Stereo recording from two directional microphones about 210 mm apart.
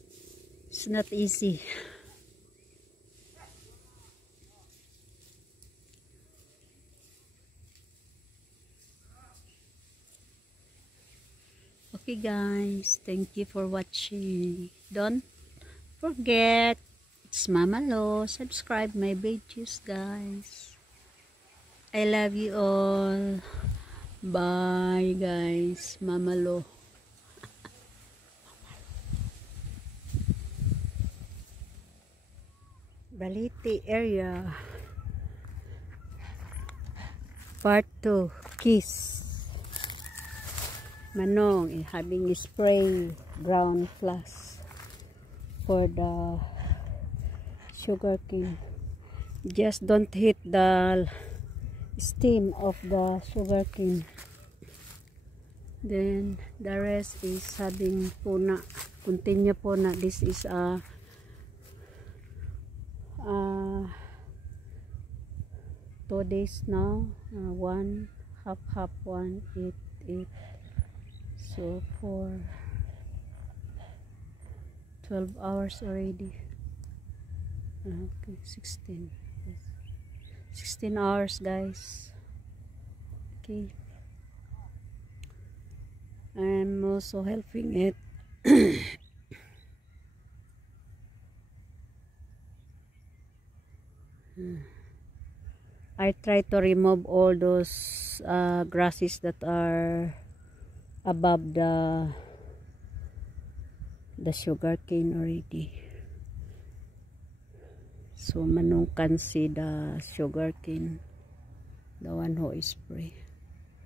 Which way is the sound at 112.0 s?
10° left (ahead or behind).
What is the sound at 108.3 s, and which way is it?
Speech, centre (ahead or behind).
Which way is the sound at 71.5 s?
20° right (ahead or behind).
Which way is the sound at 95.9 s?
10° left (ahead or behind).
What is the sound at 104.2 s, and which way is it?
Speech, 20° left (ahead or behind).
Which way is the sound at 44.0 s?
10° left (ahead or behind).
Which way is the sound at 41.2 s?
Centre (ahead or behind).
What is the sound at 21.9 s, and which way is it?
Speech, centre (ahead or behind).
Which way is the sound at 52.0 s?
20° left (ahead or behind).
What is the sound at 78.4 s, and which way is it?
Speech, centre (ahead or behind).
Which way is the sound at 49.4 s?
Centre (ahead or behind).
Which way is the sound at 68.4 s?
10° right (ahead or behind).